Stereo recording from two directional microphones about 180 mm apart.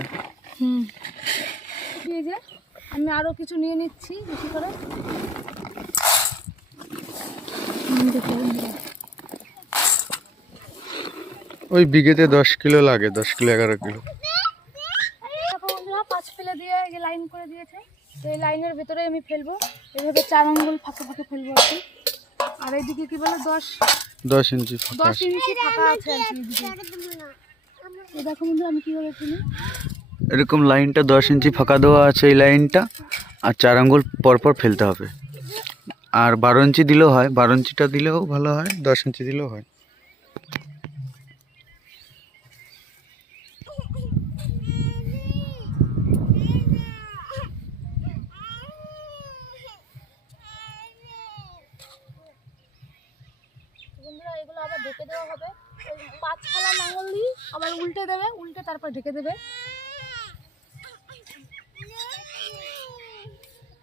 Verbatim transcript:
হুম এই যে আমি আরো কিছু নিয়ে নিচ্ছি বেশি করে। ওই বিঘেতে দশ কিলো লাগে, দশ কিলো এগারো কিলো। পাঁচ ফেলে দিয়ে এই যে লাইন করে দিয়েছে, তো এই লাইনের ভেতরে আমি ফেলবো এইভাবে চার আঙ্গুল ফাঁকা ফাঁকা ফেলবো আর কি। আর এইদিকে কি বলে দশ দশ ইঞ্চি দশ ইঞ্চি ফাঁকা আছে আর কি। এই দেখো বন্ধু আমি কিভাবে ফেলি, এরকম লাইনটা দশ ইঞ্চি ফাঁকা দেওয়া আছে এই লাইনটা, আর চার আঙ্গুল পরপর ফেলতে হবে। আর বারো ইঞ্চি দিলেও হয়, বারো ইঞ্চিটা দিলেও ভালো হয়, দশ ইঞ্চি দিলেও হয়। এগুলো আবার ঢেকে দেওয়া হবে, পাঁচ ফালা লাঙল দিয়ে আবার উল্টে দেবে, উল্টে তারপর ঢেকে দেবে।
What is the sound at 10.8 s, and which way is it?
Wild animals, 25° left (ahead or behind).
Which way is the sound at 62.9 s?
85° left.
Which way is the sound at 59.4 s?
65° left (ahead or behind).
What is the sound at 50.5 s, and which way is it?
Child singing, 85° left.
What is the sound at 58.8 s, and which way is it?
Speech, 35° left (ahead or behind).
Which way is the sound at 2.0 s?
25° left (ahead or behind).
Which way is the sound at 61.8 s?
75° left (ahead or behind).